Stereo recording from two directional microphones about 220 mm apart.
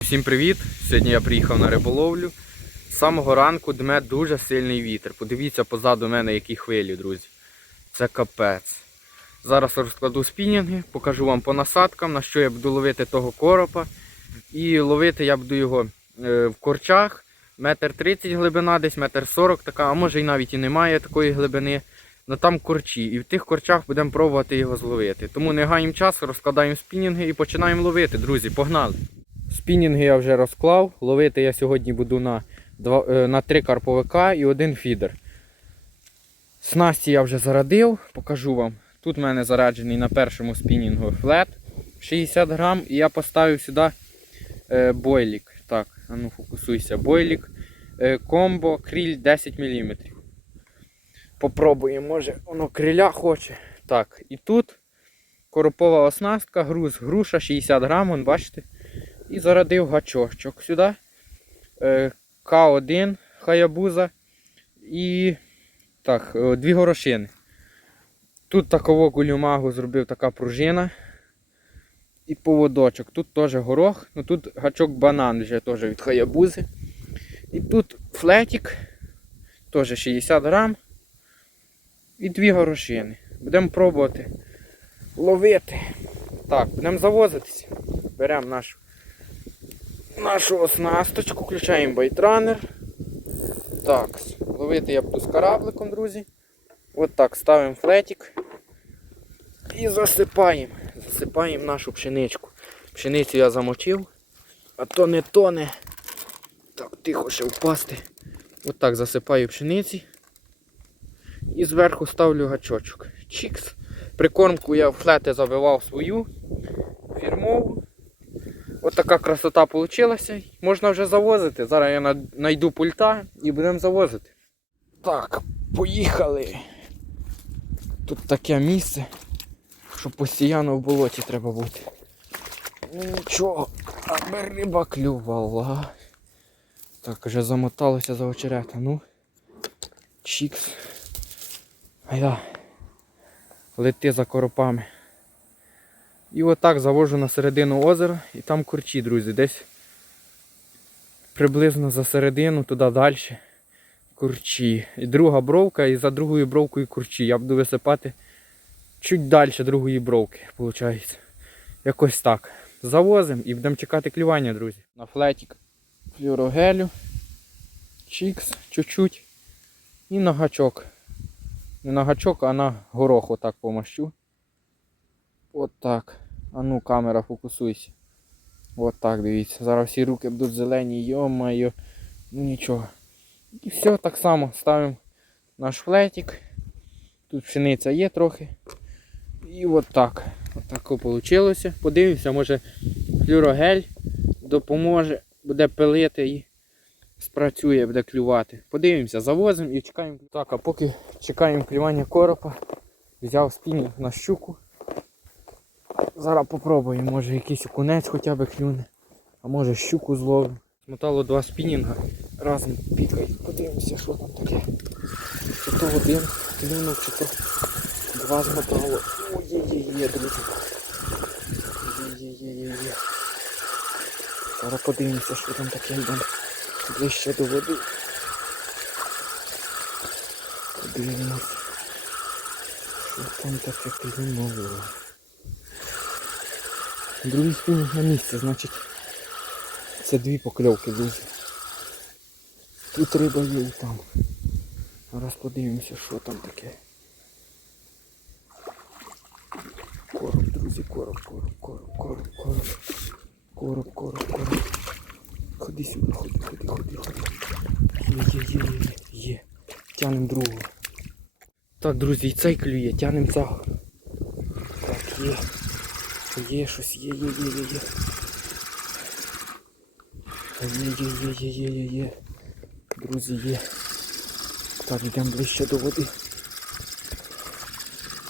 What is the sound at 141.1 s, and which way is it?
Tearing, 25° right (ahead or behind).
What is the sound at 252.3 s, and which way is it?
Speech, 20° right (ahead or behind).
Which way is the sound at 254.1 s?
Centre (ahead or behind).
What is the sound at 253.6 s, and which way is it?
Speech, 15° right (ahead or behind).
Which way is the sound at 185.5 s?
5° right (ahead or behind).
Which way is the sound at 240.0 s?
15° right (ahead or behind).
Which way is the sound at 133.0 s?
5° right (ahead or behind).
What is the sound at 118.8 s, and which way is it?
Speech, 5° right (ahead or behind).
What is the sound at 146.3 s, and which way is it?
Speech, 5° right (ahead or behind).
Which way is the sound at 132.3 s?
15° right (ahead or behind).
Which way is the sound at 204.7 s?
35° left (ahead or behind).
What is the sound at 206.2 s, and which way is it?
Speech, 15° right (ahead or behind).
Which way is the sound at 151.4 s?
5° right (ahead or behind).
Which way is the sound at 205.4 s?
30° left (ahead or behind).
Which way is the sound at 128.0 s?
Centre (ahead or behind).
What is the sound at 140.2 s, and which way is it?
Speech, centre (ahead or behind).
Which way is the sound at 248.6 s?
10° right (ahead or behind).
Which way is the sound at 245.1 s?
10° right (ahead or behind).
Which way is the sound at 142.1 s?
5° right (ahead or behind).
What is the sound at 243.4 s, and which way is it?
Speech, 20° left (ahead or behind).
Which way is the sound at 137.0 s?
Centre (ahead or behind).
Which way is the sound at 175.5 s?
5° right (ahead or behind).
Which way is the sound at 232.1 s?
10° left (ahead or behind).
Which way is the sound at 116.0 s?
5° right (ahead or behind).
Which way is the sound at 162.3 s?
10° right (ahead or behind).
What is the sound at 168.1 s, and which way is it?
Speech, 5° right (ahead or behind).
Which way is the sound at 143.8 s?
5° right (ahead or behind).